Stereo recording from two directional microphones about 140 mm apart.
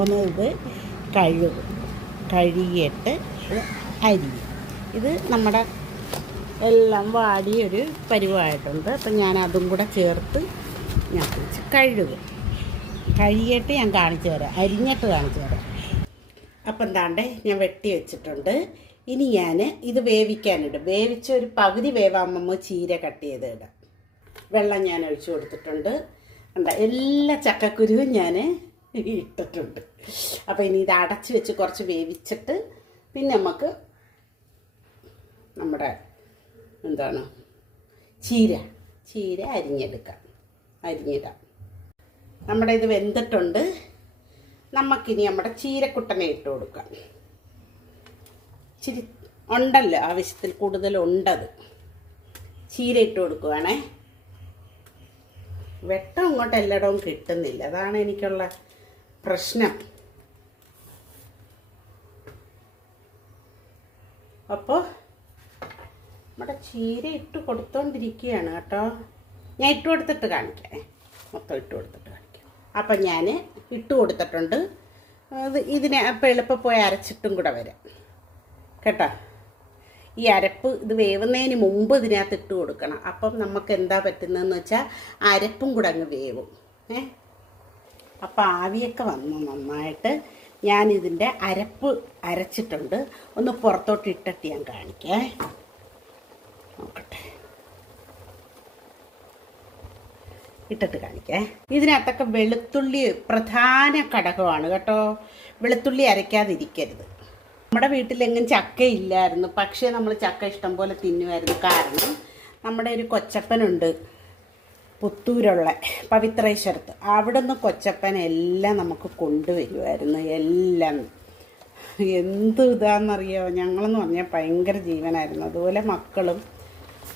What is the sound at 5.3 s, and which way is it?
A woman's voice, 45° right (ahead or behind).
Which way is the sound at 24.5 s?
35° left (ahead or behind).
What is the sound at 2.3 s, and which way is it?
A woman's voice, 55° right (ahead or behind).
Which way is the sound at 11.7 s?
60° right (ahead or behind).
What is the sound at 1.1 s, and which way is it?
A woman's voice, 45° right (ahead or behind).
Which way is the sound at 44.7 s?
40° left (ahead or behind).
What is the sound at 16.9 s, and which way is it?
A woman's voice, 55° left (ahead or behind).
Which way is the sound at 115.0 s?
15° left (ahead or behind).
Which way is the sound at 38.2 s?
35° left (ahead or behind).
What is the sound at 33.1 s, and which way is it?
Speech, 20° left (ahead or behind).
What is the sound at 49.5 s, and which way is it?
A woman's voice, 40° left (ahead or behind).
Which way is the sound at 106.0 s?
Centre (ahead or behind).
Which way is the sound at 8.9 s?
25° right (ahead or behind).